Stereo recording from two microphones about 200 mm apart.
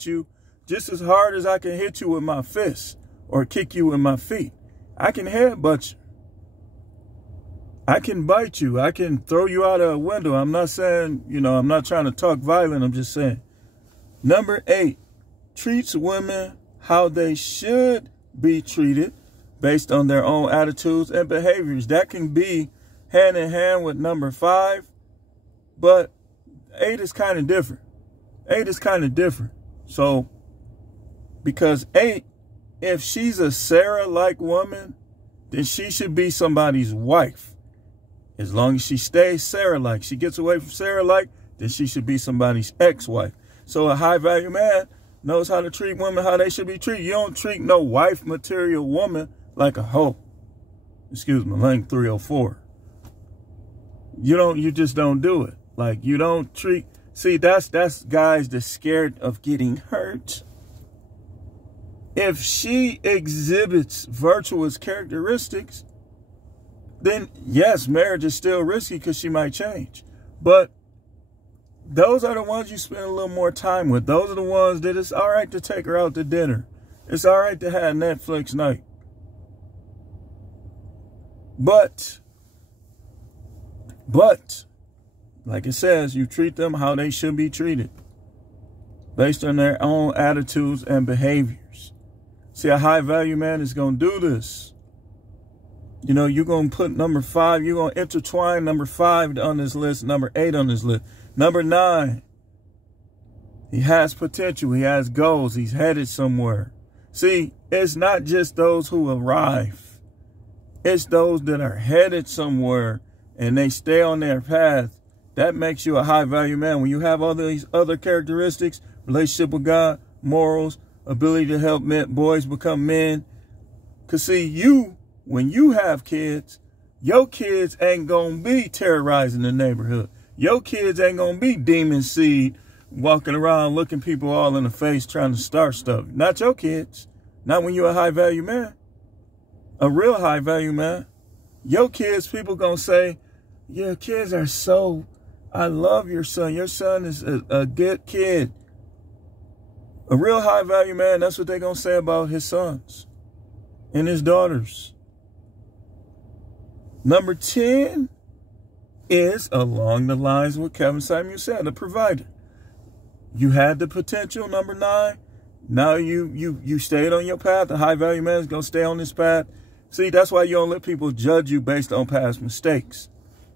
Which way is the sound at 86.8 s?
15° right (ahead or behind).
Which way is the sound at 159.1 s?
15° right (ahead or behind).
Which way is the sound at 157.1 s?
15° right (ahead or behind).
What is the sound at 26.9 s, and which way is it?
Speech, 15° right (ahead or behind).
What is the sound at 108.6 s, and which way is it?
A man's voice, 15° right (ahead or behind).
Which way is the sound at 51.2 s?
15° right (ahead or behind).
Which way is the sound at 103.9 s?
15° right (ahead or behind).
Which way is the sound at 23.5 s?
20° right (ahead or behind).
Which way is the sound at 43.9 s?
15° right (ahead or behind).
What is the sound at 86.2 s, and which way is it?
A man's voice, 15° right (ahead or behind).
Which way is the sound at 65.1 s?
15° right (ahead or behind).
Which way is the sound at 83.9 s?
15° right (ahead or behind).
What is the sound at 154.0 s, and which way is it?
Speech, 15° right (ahead or behind).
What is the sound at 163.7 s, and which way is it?
Speech, 15° right (ahead or behind).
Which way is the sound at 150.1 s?
15° right (ahead or behind).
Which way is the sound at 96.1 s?
15° right (ahead or behind).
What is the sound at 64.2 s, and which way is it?
Speech, 15° right (ahead or behind).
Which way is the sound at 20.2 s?
15° right (ahead or behind).